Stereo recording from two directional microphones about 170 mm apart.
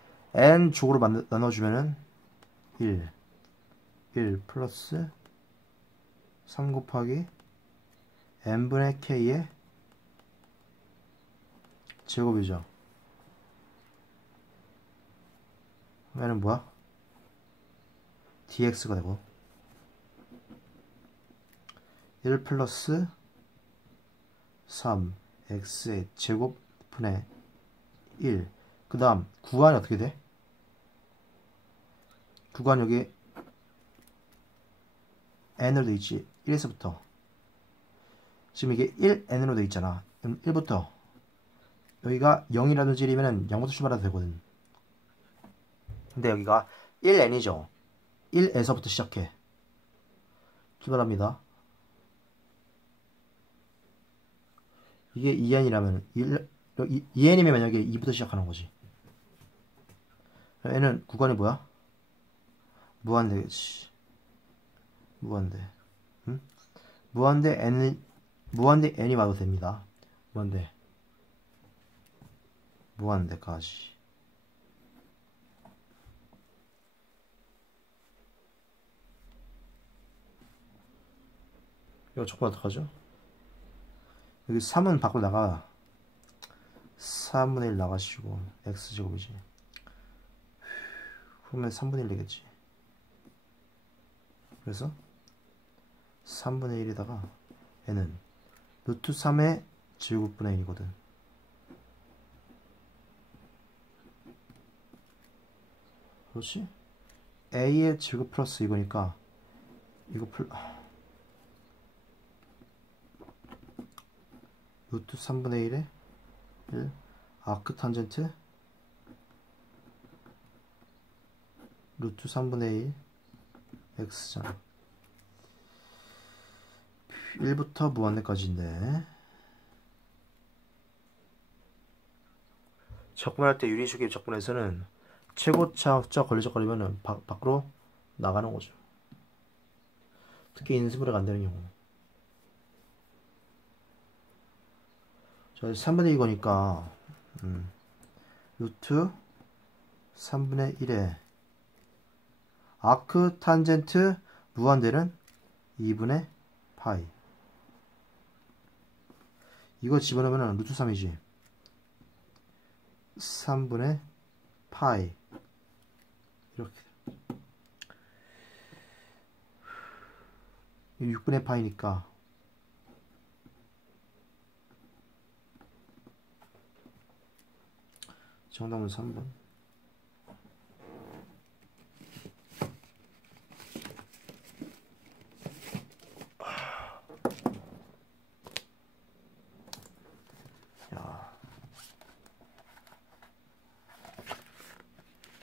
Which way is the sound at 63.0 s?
20° left (ahead or behind).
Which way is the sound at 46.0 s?
15° left (ahead or behind).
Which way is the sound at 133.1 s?
10° left (ahead or behind).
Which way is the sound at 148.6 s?
20° left (ahead or behind).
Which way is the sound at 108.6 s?
20° left (ahead or behind).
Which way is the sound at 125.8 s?
25° left (ahead or behind).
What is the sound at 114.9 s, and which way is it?
Speech, 25° left (ahead or behind).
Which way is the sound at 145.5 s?
35° left (ahead or behind).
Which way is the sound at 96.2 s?
20° left (ahead or behind).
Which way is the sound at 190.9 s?
20° left (ahead or behind).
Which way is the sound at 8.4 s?
20° left (ahead or behind).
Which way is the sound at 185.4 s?
55° right (ahead or behind).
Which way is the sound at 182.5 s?
60° right (ahead or behind).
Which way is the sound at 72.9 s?
20° left (ahead or behind).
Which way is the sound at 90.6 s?
20° left (ahead or behind).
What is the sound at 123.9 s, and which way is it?
Speech, 25° left (ahead or behind).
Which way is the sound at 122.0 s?
25° left (ahead or behind).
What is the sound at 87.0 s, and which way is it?
Speech, 20° left (ahead or behind).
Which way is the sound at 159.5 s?
25° left (ahead or behind).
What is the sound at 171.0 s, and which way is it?
Speech, 20° left (ahead or behind).